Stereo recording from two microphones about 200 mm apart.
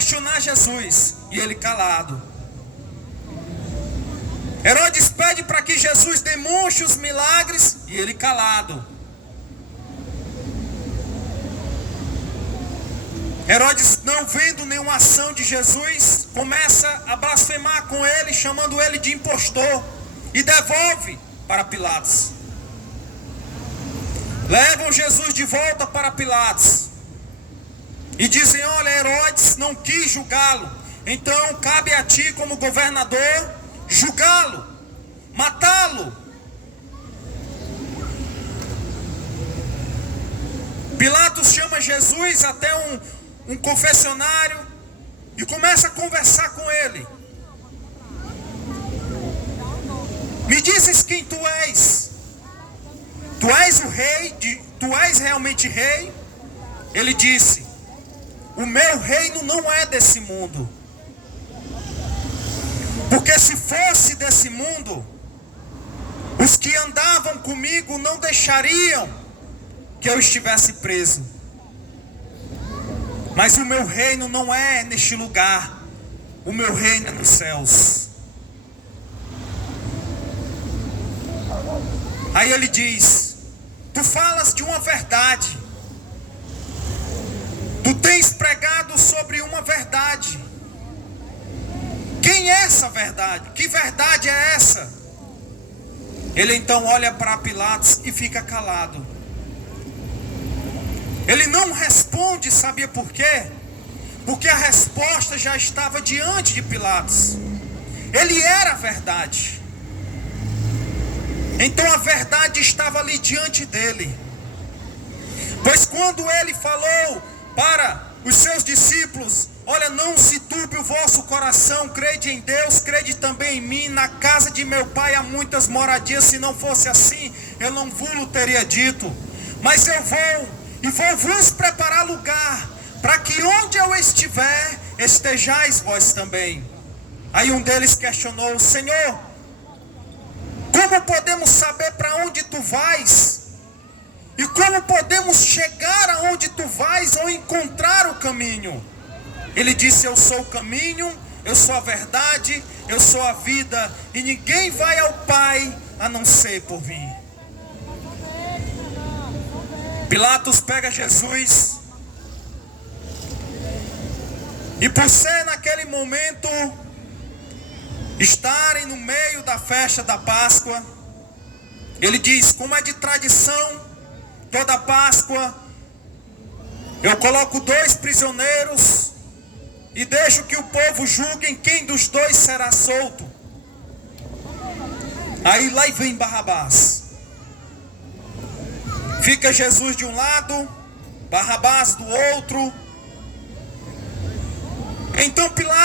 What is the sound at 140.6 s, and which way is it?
A man's voice, 50° left (ahead or behind).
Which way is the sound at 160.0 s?
50° left (ahead or behind).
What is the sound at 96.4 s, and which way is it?
Speech, 45° left (ahead or behind).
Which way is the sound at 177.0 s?
50° left (ahead or behind).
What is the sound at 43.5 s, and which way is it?
A woman's voice, 55° left (ahead or behind).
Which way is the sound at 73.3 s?
50° left (ahead or behind).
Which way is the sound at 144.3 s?
55° left (ahead or behind).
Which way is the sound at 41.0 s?
50° left (ahead or behind).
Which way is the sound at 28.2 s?
45° left (ahead or behind).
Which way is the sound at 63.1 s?
45° left (ahead or behind).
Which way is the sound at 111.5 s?
55° left (ahead or behind).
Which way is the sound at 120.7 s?
60° left (ahead or behind).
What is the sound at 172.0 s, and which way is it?
A man's voice, 50° left (ahead or behind).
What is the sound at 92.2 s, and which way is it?
Speech, 50° left (ahead or behind).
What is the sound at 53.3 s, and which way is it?
A woman's voice, 50° left (ahead or behind).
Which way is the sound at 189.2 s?
55° left (ahead or behind).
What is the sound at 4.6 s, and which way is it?
A man's voice, 55° left (ahead or behind).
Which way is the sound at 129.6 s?
50° left (ahead or behind).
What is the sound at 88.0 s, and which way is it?
Music, 55° left (ahead or behind).